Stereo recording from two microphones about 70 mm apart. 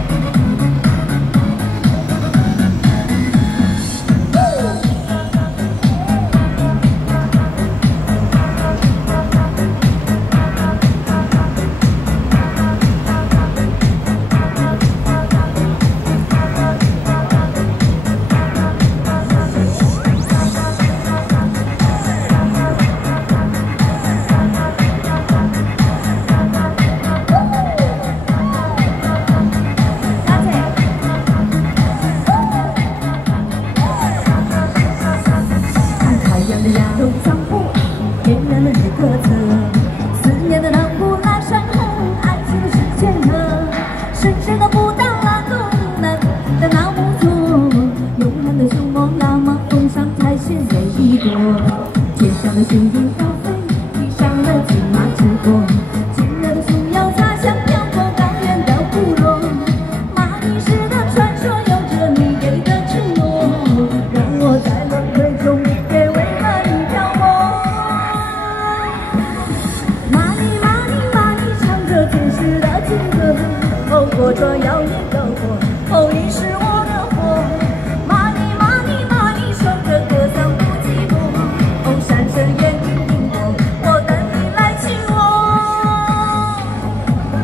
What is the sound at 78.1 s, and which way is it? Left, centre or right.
Music, centre.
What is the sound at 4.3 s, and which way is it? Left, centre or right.
Music, centre.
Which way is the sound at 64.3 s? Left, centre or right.
Left.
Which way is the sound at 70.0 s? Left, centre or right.
Left.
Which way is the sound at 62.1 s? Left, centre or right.
Centre.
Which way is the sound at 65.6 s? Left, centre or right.
Left.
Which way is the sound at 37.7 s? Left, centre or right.
Left.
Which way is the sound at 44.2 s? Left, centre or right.
Left.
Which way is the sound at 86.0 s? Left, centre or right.
Left.